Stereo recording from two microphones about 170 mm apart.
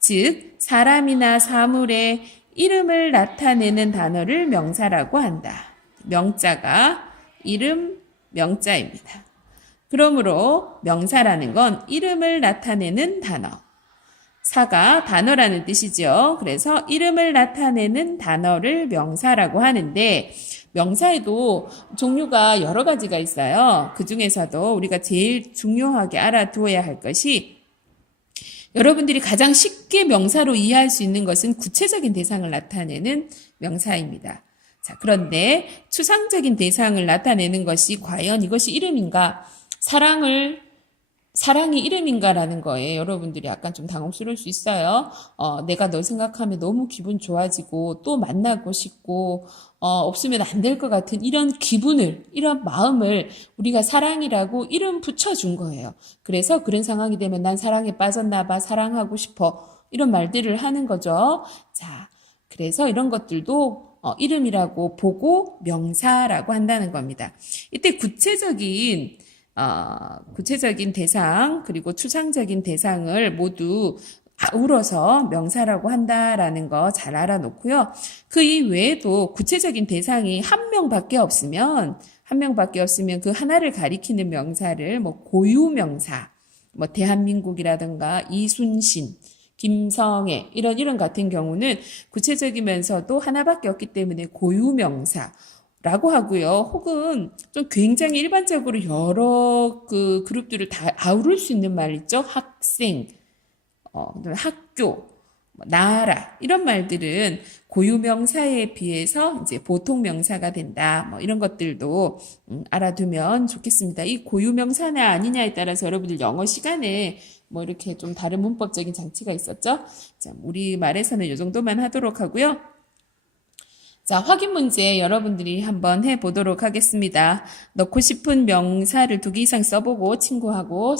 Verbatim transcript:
즉 사람이나 사물의 이름을 나타내는 단어를 명사라고 한다. 명자가 이름, 명자입니다. 그러므로 명사라는 건 이름을 나타내는 단어. 사가 단어라는 뜻이죠. 그래서 이름을 나타내는 단어를 명사라고 하는데 명사에도 종류가 여러 가지가 있어요. 그 중에서도 우리가 제일 중요하게 알아두어야 할 것이 여러분들이 가장 쉽게 명사로 이해할 수 있는 것은 구체적인 대상을 나타내는 명사입니다. 자, 그런데 추상적인 대상을 나타내는 것이 과연 이것이 이름인가? 사랑을, 사랑이 이름인가라는 거에 여러분들이 약간 좀 당혹스러울 수 있어요. 어, 내가 널 생각하면 너무 기분 좋아지고 또 만나고 싶고 어, 없으면 안 될 것 같은 이런 기분을, 이런 마음을 우리가 사랑이라고 이름 붙여준 거예요. 그래서 그런 상황이 되면 난 사랑에 빠졌나 봐, 사랑하고 싶어 이런 말들을 하는 거죠. 자, 그래서 이런 것들도 어, 이름이라고 보고 명사라고 한다는 겁니다. 이때 구체적인 어, 구체적인 대상 그리고 추상적인 대상을 모두 아우러서 명사라고 한다라는 거 잘 알아놓고요. 그 이외에도 구체적인 대상이 한 명밖에 없으면 한 명밖에 없으면 그 하나를 가리키는 명사를 뭐 고유명사, 뭐 대한민국이라든가 이순신, 김성애 이런 이런 같은 경우는 구체적이면서도 하나밖에 없기 때문에 고유명사 라고 하고요. 혹은 좀 굉장히 일반적으로 여러 그 그룹들을 다 아우를 수 있는 말 있죠. 학생, 어, 학교, 나라 이런 말들은 고유명사에 비해서 이제 보통명사가 된다. 뭐 이런 것들도 음, 알아두면 좋겠습니다. 이 고유명사나 아니냐에 따라서 여러분들 영어 시간에 뭐 이렇게 좀 다른 문법적인 장치가 있었죠. 자, 우리 말에서는 이 정도만 하도록 하고요. 자, 확인 문제 여러분들이 한번 해보도록 하겠습니다. 넣고 싶은 명사를 두 개 이상 써보고 친구하고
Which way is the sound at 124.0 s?
35° left (ahead or behind).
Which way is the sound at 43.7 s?
35° left (ahead or behind).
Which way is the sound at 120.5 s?
50° left (ahead or behind).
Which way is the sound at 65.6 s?
50° left (ahead or behind).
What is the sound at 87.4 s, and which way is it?
Speech, 55° left (ahead or behind).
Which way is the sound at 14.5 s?
50° left (ahead or behind).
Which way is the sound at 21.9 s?
30° left (ahead or behind).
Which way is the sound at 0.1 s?
50° left (ahead or behind).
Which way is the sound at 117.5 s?
35° left (ahead or behind).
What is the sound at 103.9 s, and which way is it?
Speech, 55° left (ahead or behind).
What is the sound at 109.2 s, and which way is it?
A woman's voice, 55° left (ahead or behind).